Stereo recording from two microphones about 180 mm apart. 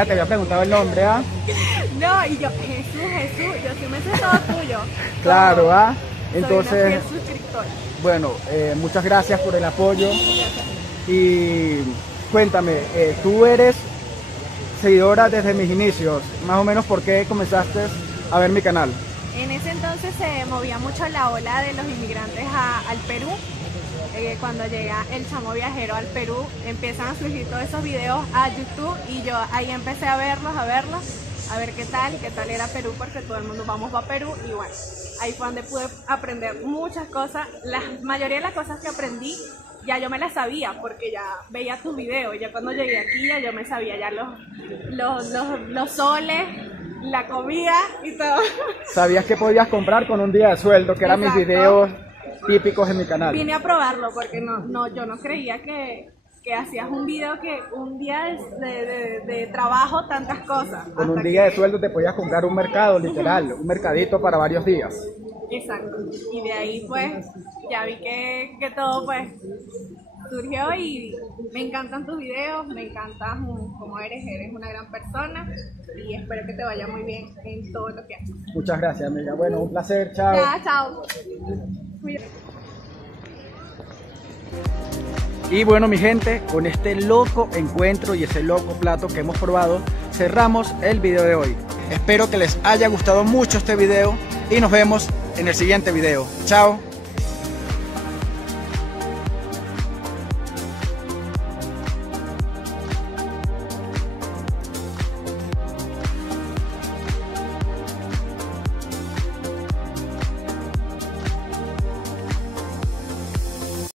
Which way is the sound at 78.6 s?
10° left (ahead or behind).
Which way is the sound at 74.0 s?
10° right (ahead or behind).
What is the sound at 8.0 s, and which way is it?
Speech, 15° left (ahead or behind).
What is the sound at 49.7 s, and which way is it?
A man's voice, 5° left (ahead or behind).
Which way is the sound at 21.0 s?
10° right (ahead or behind).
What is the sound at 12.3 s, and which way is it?
Speech, 15° left (ahead or behind).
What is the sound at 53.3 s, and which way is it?
A woman's voice, 15° right (ahead or behind).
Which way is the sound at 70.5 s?
15° right (ahead or behind).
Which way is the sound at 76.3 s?
10° right (ahead or behind).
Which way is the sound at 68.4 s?
15° right (ahead or behind).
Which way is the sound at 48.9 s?
15° left (ahead or behind).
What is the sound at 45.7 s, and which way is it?
A woman's voice, 10° right (ahead or behind).